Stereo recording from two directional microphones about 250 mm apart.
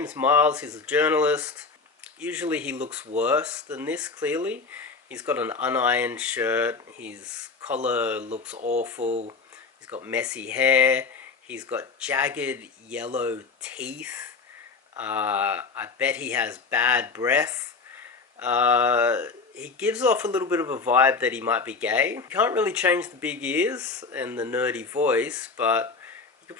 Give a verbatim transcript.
James Miles is a journalist. Usually he looks worse than this, clearly. He's got an unironed shirt, his collar looks awful, he's got messy hair, he's got jagged yellow teeth. Uh, I bet he has bad breath. Uh, he gives off a little bit of a vibe that he might be gay. He can't really change the big ears and the nerdy voice, but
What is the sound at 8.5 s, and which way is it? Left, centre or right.
Speech, right.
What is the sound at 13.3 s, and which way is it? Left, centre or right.
Speech, centre.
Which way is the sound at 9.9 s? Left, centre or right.
Centre.